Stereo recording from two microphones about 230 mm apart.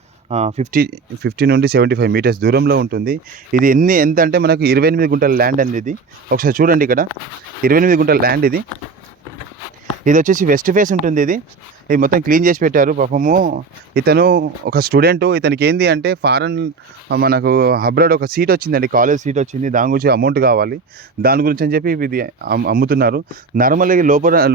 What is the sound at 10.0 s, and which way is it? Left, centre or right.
Speech, right.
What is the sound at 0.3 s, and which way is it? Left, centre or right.
Speech, right.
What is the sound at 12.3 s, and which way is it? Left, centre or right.
Speech, right.